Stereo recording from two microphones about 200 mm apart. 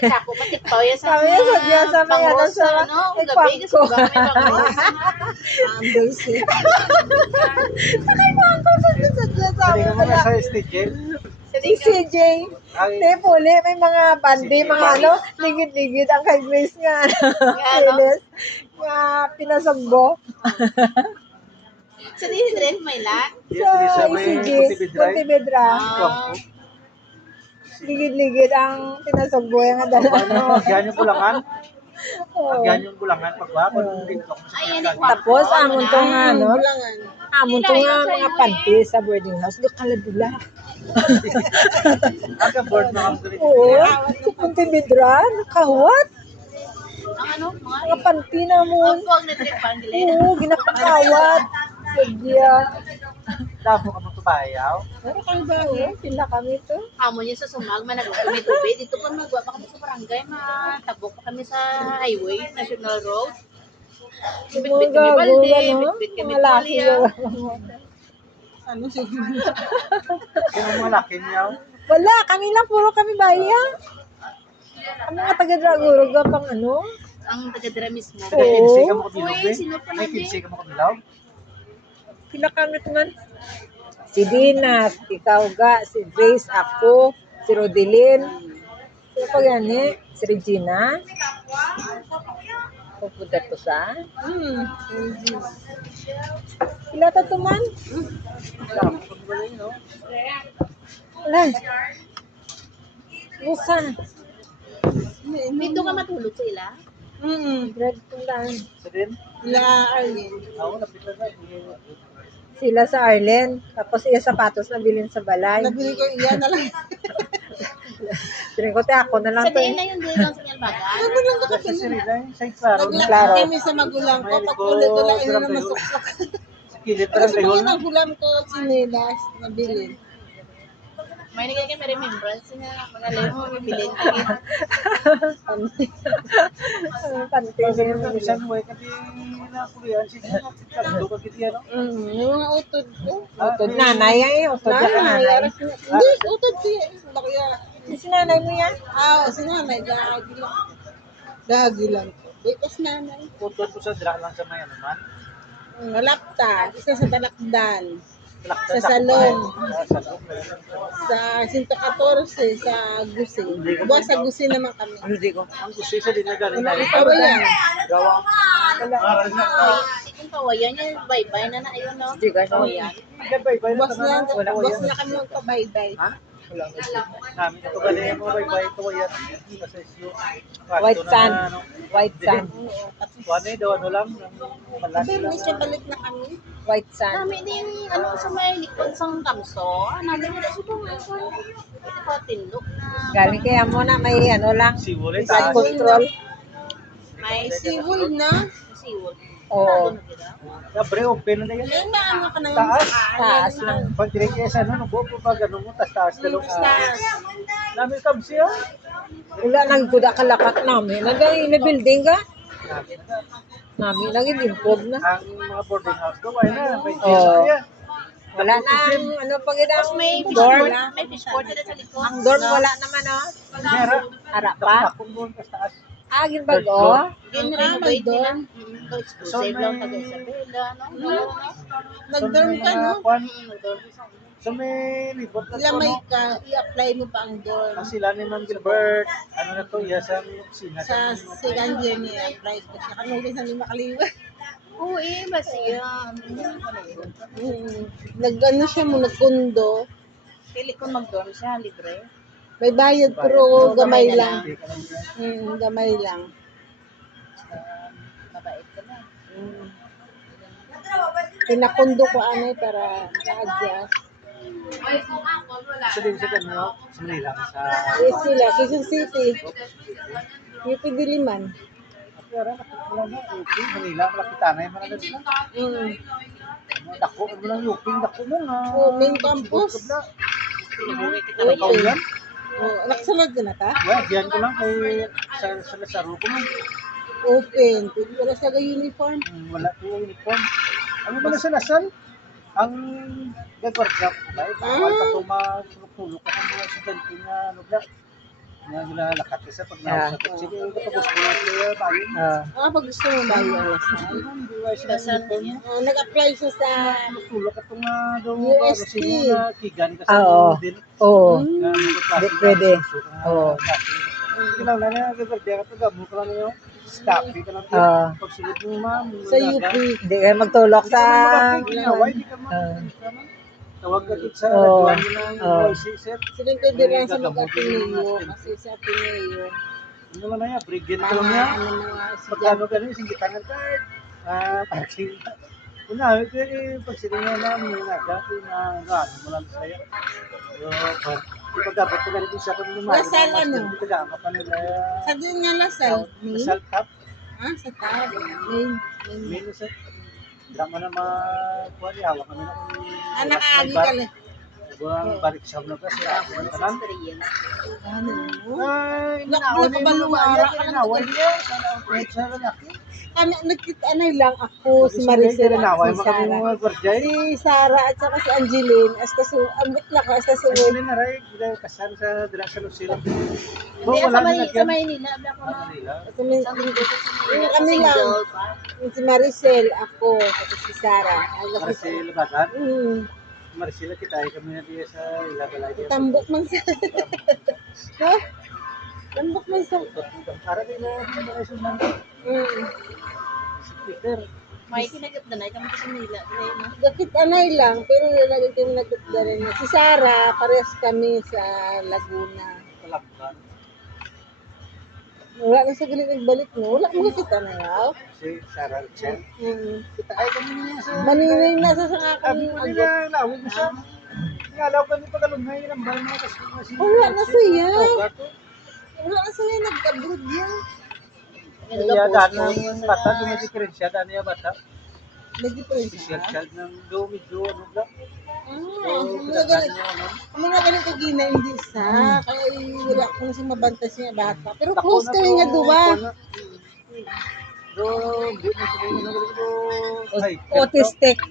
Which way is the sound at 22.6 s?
10° left (ahead or behind).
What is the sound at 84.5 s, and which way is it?
Speech, 35° right (ahead or behind).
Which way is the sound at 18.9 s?
20° right (ahead or behind).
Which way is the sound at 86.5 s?
15° right (ahead or behind).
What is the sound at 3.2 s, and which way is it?
A woman's voice, 15° right (ahead or behind).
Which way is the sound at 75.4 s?
35° right (ahead or behind).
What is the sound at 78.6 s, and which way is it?
Speech, 10° right (ahead or behind).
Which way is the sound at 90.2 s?
20° right (ahead or behind).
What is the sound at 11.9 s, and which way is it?
A woman's voice, 25° right (ahead or behind).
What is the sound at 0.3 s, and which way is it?
A woman's voice, 20° right (ahead or behind).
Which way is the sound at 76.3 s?
10° right (ahead or behind).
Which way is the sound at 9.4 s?
15° right (ahead or behind).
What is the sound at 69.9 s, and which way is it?
A woman's voice, 20° right (ahead or behind).